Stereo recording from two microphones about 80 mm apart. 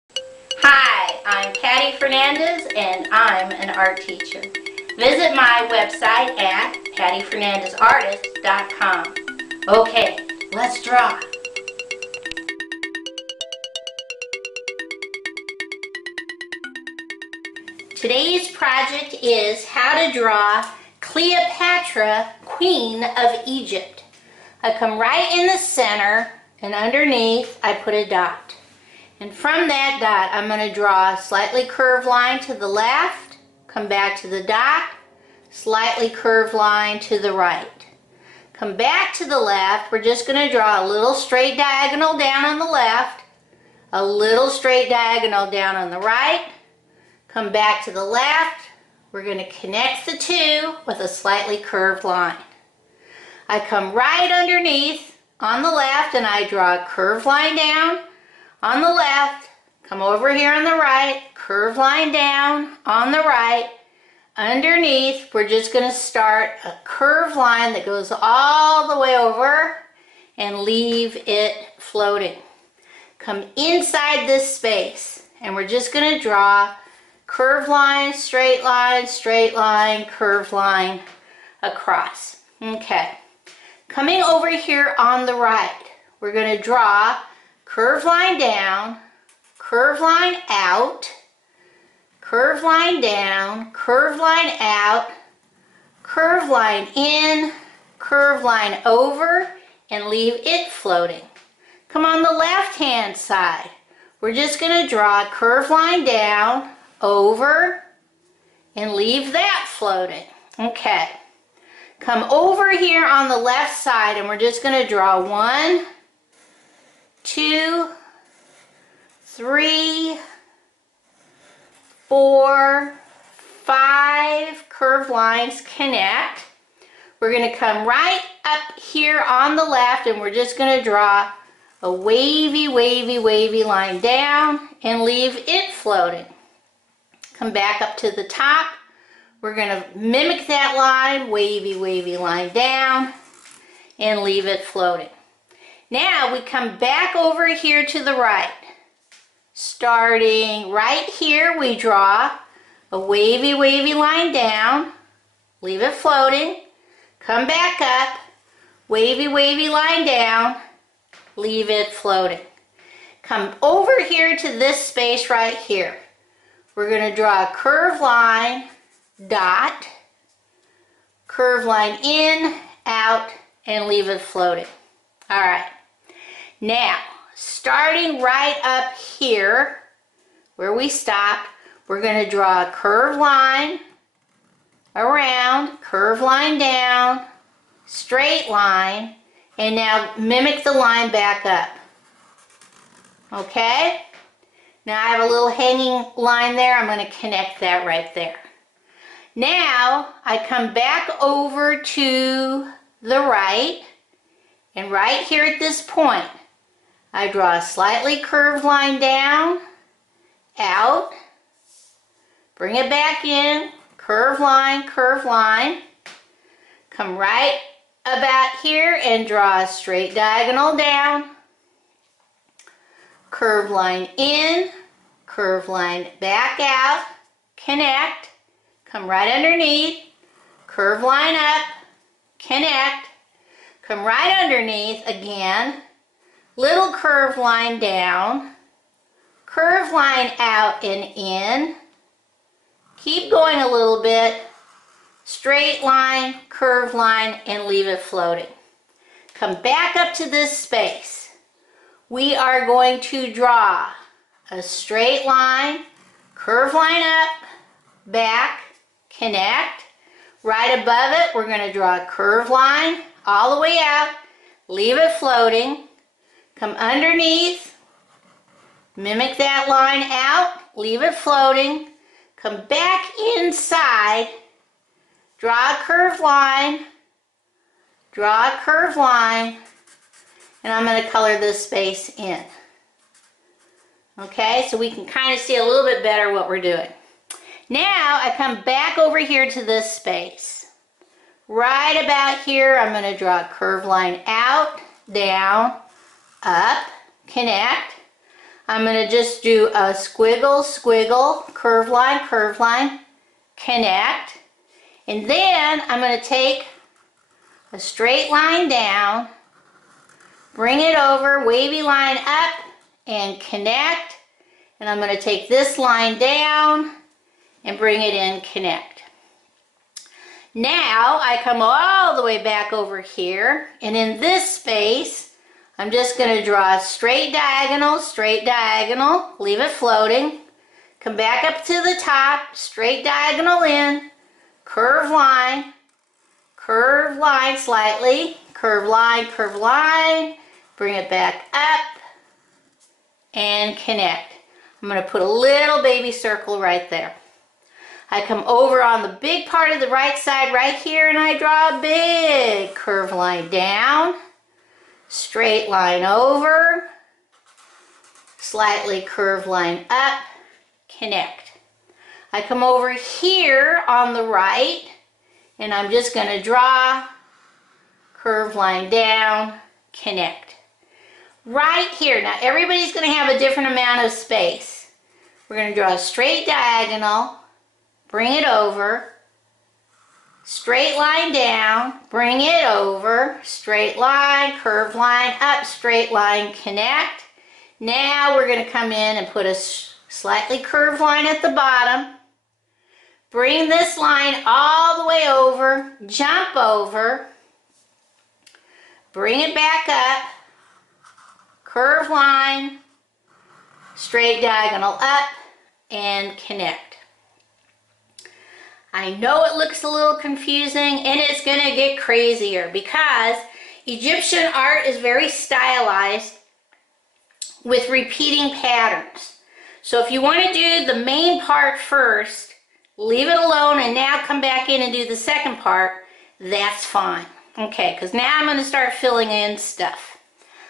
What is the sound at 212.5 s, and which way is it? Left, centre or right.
Speech, centre.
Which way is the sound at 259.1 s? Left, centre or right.
Centre.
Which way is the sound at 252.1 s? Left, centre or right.
Centre.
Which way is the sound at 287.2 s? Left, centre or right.
Centre.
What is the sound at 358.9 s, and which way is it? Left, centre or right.
A woman's voice, centre.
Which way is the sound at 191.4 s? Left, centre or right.
Centre.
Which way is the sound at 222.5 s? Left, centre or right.
Centre.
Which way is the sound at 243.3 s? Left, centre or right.
Centre.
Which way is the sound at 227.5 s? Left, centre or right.
Centre.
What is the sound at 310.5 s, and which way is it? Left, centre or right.
A woman's voice, centre.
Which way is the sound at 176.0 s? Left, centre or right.
Centre.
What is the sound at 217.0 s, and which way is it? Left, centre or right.
A woman's voice, centre.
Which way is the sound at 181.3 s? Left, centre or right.
Centre.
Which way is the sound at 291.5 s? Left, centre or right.
Centre.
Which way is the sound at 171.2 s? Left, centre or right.
Centre.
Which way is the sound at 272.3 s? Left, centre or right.
Centre.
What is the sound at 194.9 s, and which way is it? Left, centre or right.
A woman's voice, centre.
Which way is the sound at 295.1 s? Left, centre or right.
Centre.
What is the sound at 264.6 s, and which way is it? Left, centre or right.
Speech, centre.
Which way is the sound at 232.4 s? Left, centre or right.
Centre.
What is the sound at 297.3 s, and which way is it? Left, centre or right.
A woman's voice, centre.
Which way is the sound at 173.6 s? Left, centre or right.
Centre.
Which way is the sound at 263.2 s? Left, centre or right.
Centre.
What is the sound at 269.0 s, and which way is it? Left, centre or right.
Speech, centre.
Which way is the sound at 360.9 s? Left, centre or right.
Centre.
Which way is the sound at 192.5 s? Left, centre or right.
Centre.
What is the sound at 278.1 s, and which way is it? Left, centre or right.
Speech, centre.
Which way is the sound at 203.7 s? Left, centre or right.
Centre.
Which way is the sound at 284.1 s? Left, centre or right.
Centre.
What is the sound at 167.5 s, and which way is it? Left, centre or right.
Speech, centre.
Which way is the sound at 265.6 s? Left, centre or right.
Centre.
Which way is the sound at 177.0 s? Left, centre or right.
Centre.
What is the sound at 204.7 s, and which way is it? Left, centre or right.
A woman's voice, centre.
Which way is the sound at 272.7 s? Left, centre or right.
Centre.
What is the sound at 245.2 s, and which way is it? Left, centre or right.
Speech, centre.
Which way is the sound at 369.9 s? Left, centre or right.
Centre.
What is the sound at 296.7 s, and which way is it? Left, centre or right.
A woman's voice, centre.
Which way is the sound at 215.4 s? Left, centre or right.
Centre.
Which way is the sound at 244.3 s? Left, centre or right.
Centre.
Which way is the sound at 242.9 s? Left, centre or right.
Centre.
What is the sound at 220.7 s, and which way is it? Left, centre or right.
A woman's voice, centre.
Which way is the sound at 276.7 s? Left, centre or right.
Centre.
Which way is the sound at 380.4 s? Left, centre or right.
Centre.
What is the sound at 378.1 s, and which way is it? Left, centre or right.
A woman's voice, centre.